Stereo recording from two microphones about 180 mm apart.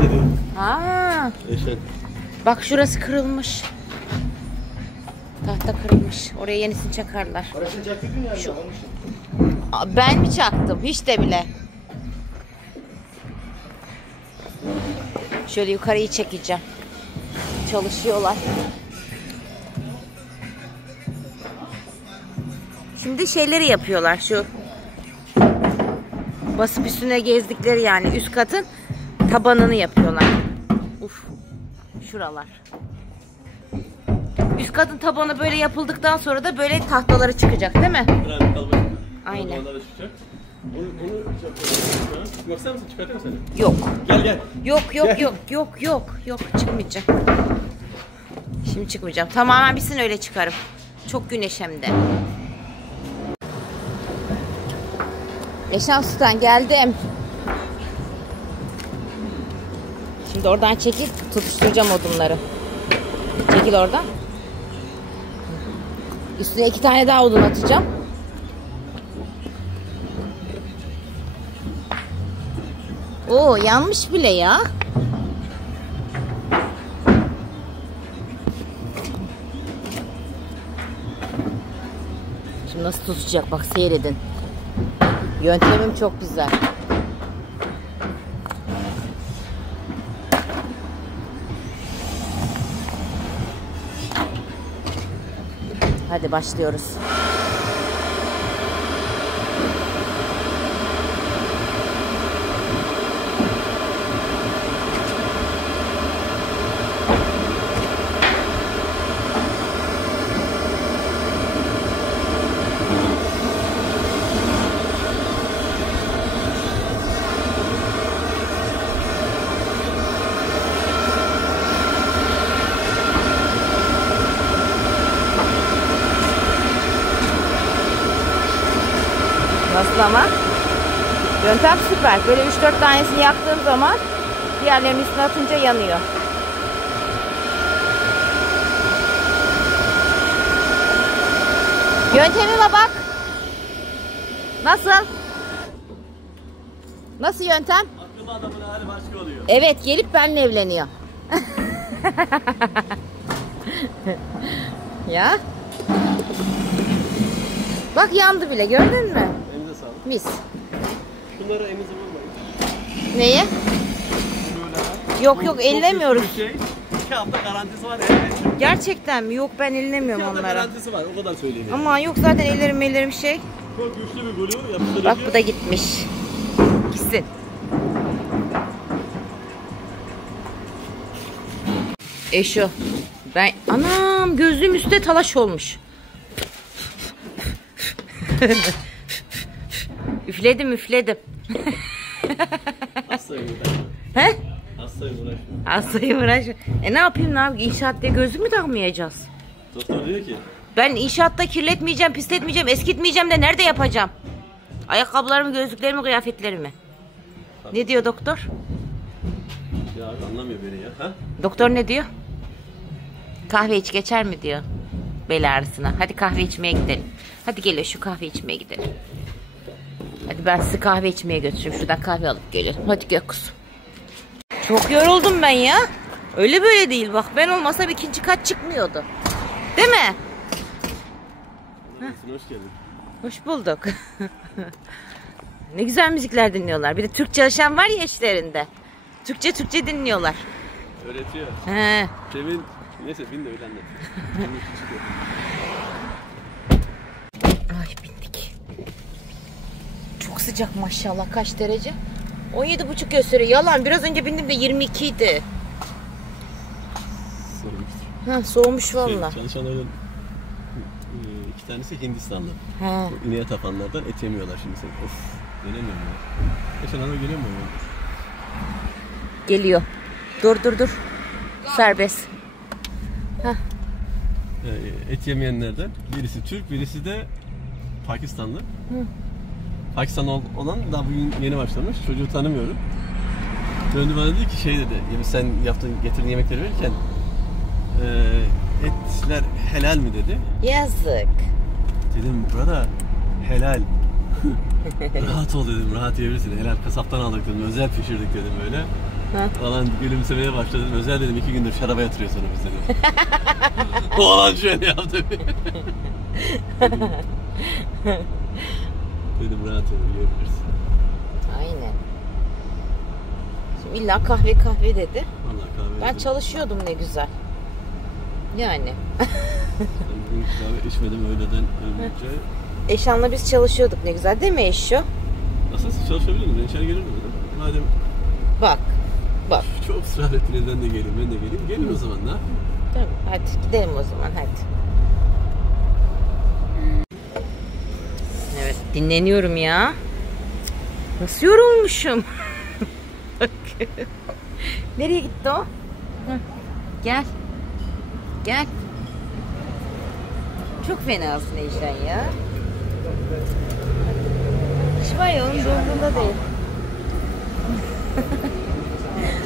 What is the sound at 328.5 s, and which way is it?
Speech, 35° right (ahead or behind).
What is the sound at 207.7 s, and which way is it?
A woman's voice, centre (ahead or behind).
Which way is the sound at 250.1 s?
Centre (ahead or behind).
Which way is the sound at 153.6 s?
15° right (ahead or behind).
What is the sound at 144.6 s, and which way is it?
Speech, 10° right (ahead or behind).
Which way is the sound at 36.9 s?
20° right (ahead or behind).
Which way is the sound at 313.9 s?
15° right (ahead or behind).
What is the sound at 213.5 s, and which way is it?
A woman's voice, centre (ahead or behind).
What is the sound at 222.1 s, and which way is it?
Speech, 30° left (ahead or behind).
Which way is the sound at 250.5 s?
15° right (ahead or behind).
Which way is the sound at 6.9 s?
10° right (ahead or behind).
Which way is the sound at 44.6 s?
Centre (ahead or behind).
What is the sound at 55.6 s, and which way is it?
A woman's voice, 20° right (ahead or behind).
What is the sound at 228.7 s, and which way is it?
Speech, 15° left (ahead or behind).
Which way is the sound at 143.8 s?
45° right (ahead or behind).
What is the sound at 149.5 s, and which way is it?
Speech, 25° right (ahead or behind).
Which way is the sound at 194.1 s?
15° left (ahead or behind).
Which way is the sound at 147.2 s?
20° right (ahead or behind).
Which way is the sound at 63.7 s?
30° right (ahead or behind).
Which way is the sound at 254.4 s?
35° right (ahead or behind).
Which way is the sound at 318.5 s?
30° right (ahead or behind).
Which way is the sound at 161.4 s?
45° right (ahead or behind).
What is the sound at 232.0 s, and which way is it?
Speech, 5° left (ahead or behind).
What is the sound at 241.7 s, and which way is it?
Speech, centre (ahead or behind).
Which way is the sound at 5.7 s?
Centre (ahead or behind).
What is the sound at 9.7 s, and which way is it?
Speech, 5° left (ahead or behind).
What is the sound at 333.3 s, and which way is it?
Speech, 20° right (ahead or behind).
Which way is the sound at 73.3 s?
20° right (ahead or behind).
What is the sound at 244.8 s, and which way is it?
Speech, 75° left (ahead or behind).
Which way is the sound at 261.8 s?
45° right (ahead or behind).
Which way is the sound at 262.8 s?
20° right (ahead or behind).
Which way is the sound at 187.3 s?
10° left (ahead or behind).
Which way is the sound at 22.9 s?
15° right (ahead or behind).